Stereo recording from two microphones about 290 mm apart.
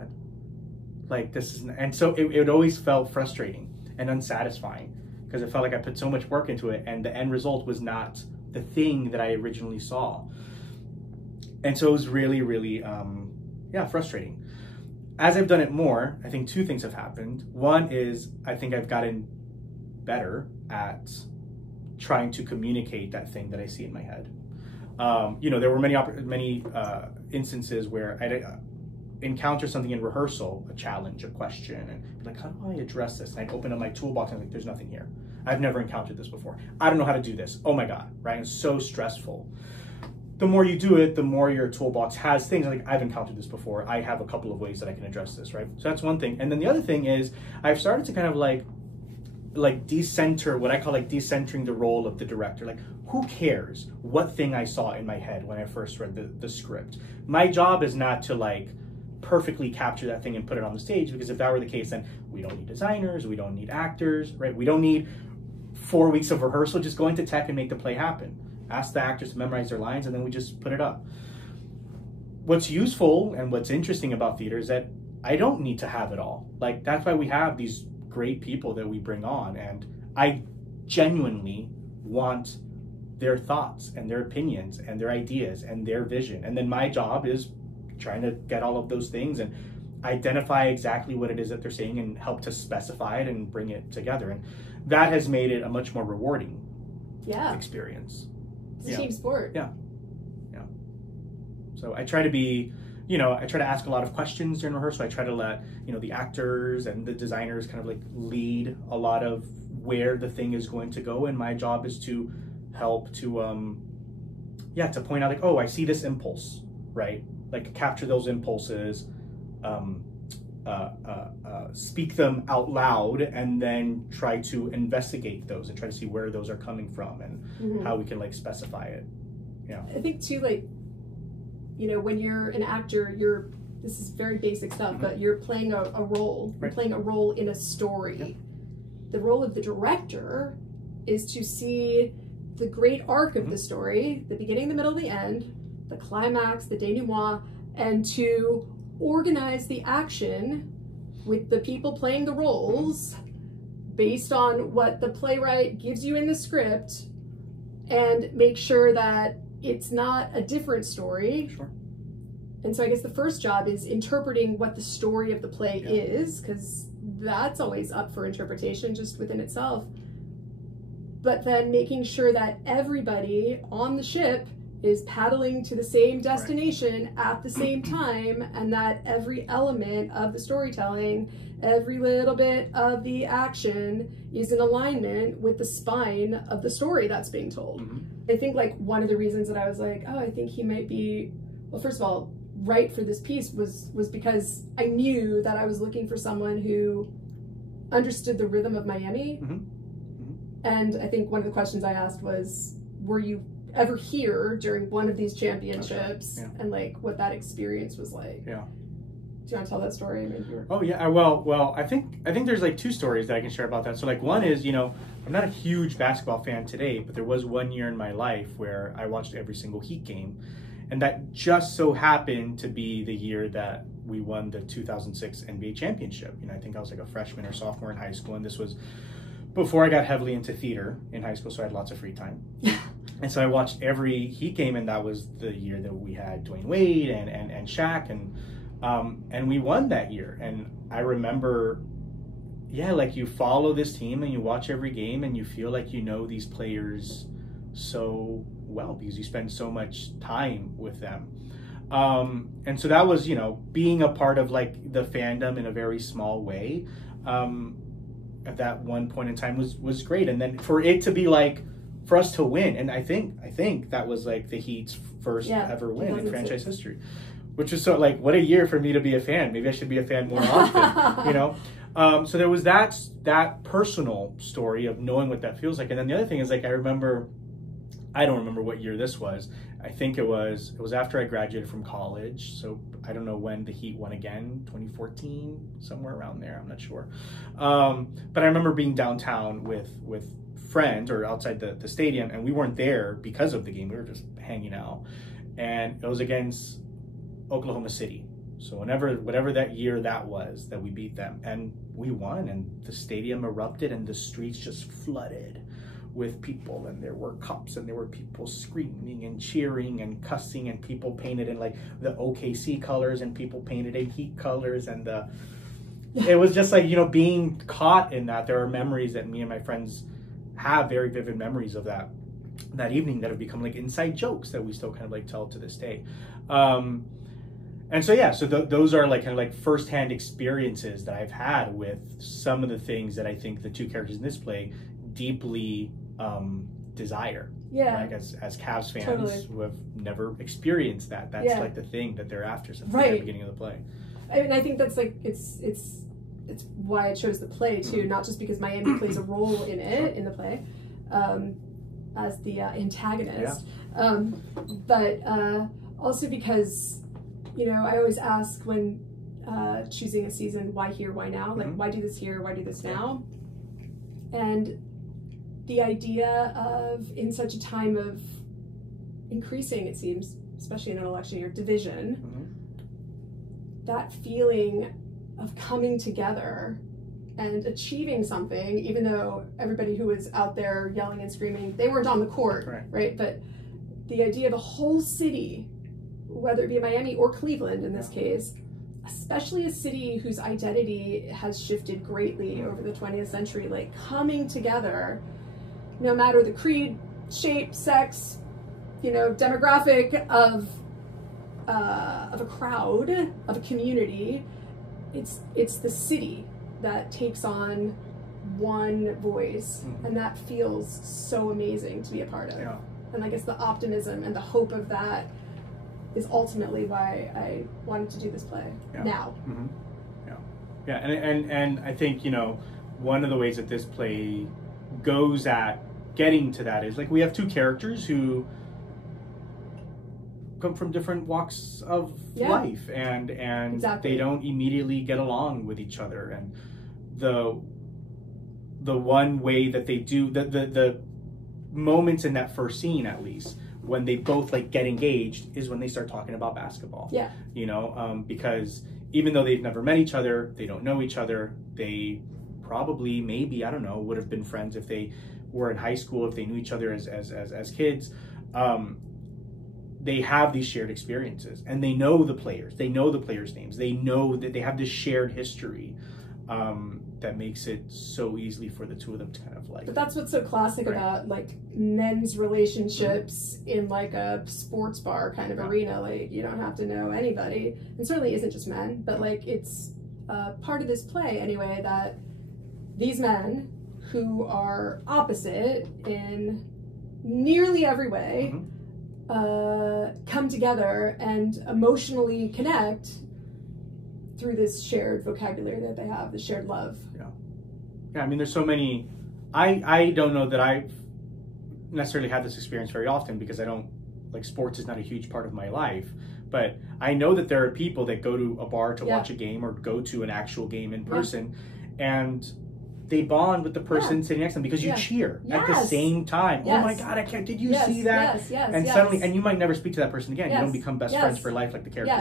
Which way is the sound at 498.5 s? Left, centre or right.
Centre.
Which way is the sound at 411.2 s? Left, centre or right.
Centre.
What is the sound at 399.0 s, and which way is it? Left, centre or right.
A woman's voice, centre.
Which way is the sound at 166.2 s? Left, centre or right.
Centre.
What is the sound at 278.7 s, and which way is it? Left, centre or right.
Speech, centre.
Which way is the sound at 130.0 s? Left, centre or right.
Centre.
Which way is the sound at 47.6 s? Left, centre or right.
Centre.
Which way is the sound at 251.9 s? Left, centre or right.
Centre.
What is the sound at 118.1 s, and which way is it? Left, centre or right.
Speech, centre.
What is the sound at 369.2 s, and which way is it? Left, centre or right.
Speech, centre.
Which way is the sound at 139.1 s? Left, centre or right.
Centre.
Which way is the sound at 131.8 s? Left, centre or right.
Centre.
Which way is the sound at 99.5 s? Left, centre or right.
Centre.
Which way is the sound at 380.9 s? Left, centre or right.
Centre.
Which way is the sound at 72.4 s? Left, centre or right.
Centre.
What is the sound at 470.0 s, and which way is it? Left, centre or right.
A woman's voice, centre.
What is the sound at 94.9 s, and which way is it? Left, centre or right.
Speech, centre.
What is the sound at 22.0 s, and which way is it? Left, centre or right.
Speech, centre.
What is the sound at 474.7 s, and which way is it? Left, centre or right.
Speech, centre.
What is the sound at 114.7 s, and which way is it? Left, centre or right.
Speech, centre.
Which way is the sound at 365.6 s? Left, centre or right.
Centre.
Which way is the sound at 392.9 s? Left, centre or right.
Centre.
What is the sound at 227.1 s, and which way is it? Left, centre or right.
Speech, centre.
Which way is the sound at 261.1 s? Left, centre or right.
Centre.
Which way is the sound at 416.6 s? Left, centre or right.
Centre.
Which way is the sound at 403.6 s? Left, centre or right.
Centre.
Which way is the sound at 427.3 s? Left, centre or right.
Centre.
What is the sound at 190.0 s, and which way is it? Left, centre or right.
A woman's voice, centre.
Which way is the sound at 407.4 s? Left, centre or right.
Centre.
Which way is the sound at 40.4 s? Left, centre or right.
Centre.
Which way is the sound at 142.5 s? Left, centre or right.
Centre.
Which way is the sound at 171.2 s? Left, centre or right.
Centre.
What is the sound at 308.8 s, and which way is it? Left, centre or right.
Speech, centre.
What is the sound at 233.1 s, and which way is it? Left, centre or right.
Speech, centre.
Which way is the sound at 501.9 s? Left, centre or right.
Centre.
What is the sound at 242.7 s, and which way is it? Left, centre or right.
Speech, centre.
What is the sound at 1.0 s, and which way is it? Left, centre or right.
Speech, centre.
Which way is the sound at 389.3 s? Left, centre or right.
Centre.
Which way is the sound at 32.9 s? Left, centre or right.
Centre.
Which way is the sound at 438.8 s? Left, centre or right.
Centre.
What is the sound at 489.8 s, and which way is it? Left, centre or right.
Speech, centre.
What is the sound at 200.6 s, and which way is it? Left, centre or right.
A woman's voice, centre.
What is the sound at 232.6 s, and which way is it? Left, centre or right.
Speech, centre.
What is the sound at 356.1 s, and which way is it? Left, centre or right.
Speech, centre.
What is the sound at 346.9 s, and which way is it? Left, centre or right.
Speech, centre.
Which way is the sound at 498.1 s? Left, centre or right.
Centre.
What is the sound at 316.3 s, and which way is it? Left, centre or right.
Speech, centre.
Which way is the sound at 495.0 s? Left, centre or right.
Centre.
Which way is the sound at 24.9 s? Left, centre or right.
Centre.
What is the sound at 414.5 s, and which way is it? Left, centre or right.
A woman's voice, centre.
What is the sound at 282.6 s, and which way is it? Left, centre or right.
Speech, centre.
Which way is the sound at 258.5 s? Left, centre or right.
Centre.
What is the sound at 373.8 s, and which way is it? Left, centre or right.
Speech, centre.